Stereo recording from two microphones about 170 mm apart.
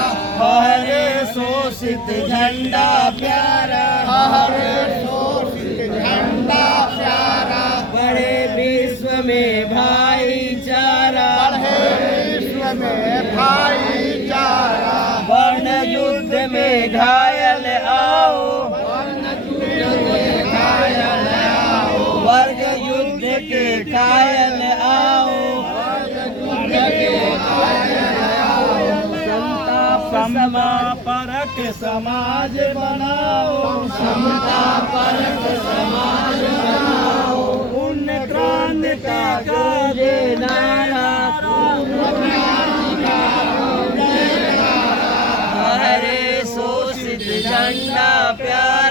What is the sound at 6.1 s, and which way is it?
Choir, 60° left (ahead or behind).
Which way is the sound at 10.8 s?
90° left.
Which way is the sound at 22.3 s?
25° right (ahead or behind).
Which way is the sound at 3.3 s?
75° left (ahead or behind).